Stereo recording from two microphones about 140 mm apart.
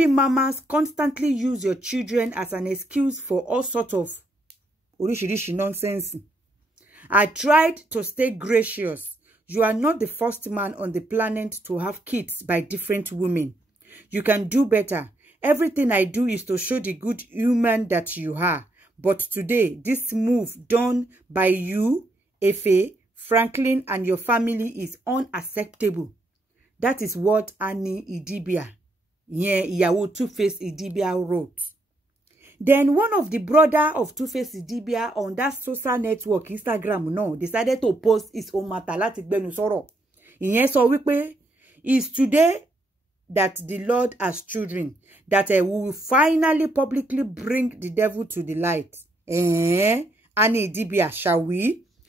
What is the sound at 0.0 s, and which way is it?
A woman's voice, 5° right (ahead or behind).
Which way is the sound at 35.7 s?
15° right (ahead or behind).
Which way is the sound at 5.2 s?
15° right (ahead or behind).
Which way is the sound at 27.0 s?
5° right (ahead or behind).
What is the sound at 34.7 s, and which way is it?
Speech, 5° right (ahead or behind).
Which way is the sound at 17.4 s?
15° right (ahead or behind).